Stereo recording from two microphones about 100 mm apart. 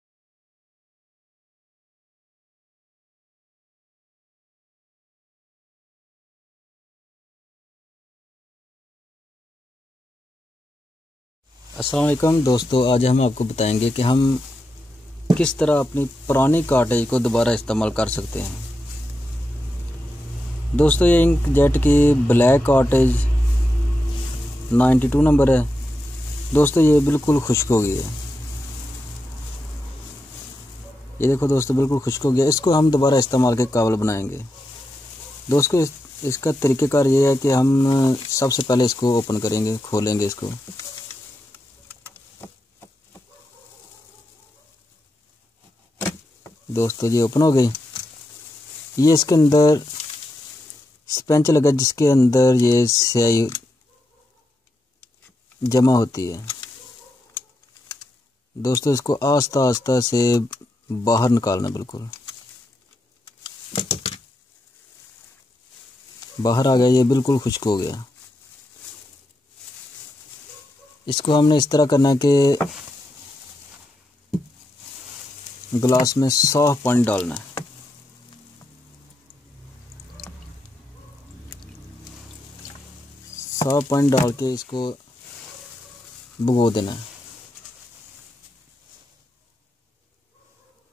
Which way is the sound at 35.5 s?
30° left (ahead or behind).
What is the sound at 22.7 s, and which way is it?
Speech, 20° left (ahead or behind).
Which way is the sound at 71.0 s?
55° left (ahead or behind).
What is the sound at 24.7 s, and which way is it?
Speech, 15° left (ahead or behind).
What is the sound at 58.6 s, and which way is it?
Speech, 35° left (ahead or behind).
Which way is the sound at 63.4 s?
50° left (ahead or behind).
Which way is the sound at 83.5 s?
35° left (ahead or behind).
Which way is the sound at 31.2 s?
25° left (ahead or behind).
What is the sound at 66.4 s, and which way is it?
Speech, 40° left (ahead or behind).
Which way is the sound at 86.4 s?
60° left (ahead or behind).